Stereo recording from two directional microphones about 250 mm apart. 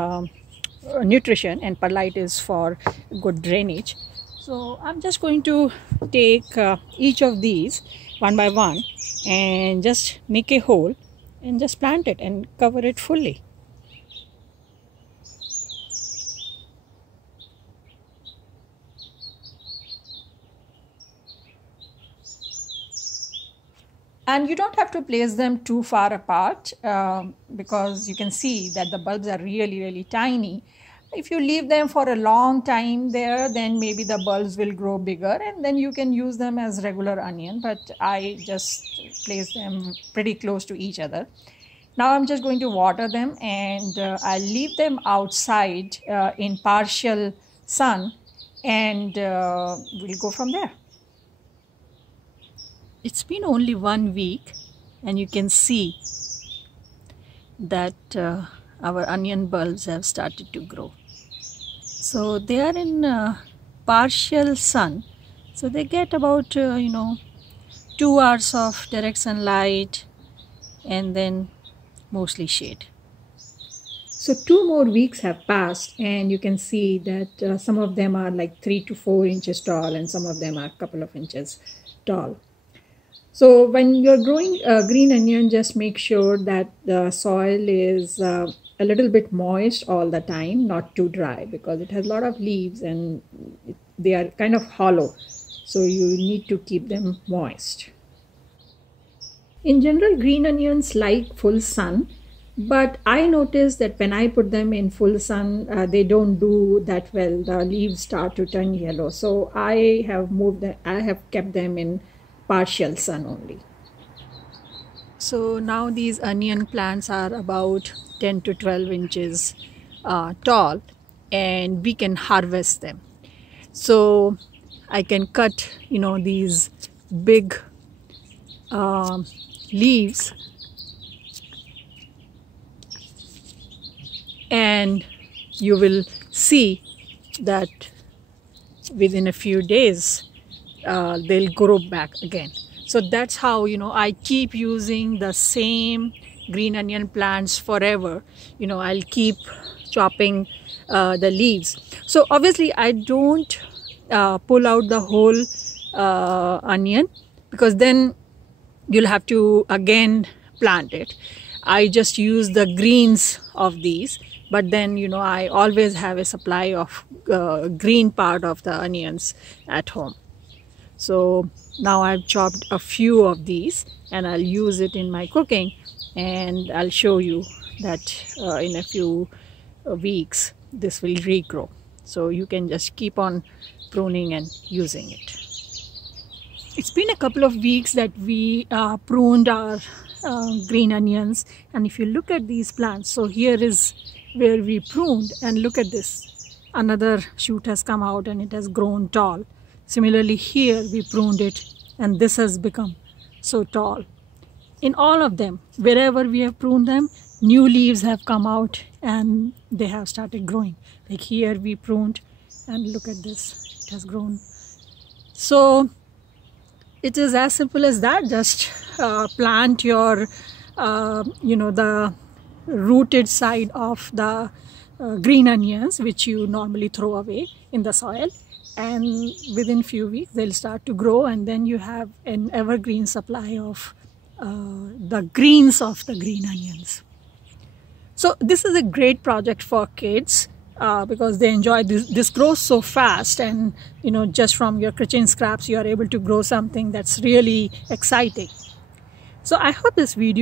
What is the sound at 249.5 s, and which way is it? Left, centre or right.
Speech, centre.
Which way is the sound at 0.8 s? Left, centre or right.
Centre.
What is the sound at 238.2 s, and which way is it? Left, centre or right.
A woman's voice, centre.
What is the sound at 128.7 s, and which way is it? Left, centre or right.
Speech, centre.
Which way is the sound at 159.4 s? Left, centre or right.
Centre.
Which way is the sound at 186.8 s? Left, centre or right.
Centre.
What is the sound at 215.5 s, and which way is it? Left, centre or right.
Speech, centre.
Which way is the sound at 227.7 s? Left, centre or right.
Centre.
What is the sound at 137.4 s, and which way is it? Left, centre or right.
Speech, centre.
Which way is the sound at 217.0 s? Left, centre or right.
Centre.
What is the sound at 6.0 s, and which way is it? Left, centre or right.
Speech, right.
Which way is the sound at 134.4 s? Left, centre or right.
Centre.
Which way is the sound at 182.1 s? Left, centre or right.
Centre.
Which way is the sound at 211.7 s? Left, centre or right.
Centre.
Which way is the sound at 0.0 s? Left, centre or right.
Centre.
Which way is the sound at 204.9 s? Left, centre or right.
Right.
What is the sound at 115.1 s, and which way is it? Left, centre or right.
A woman's voice, centre.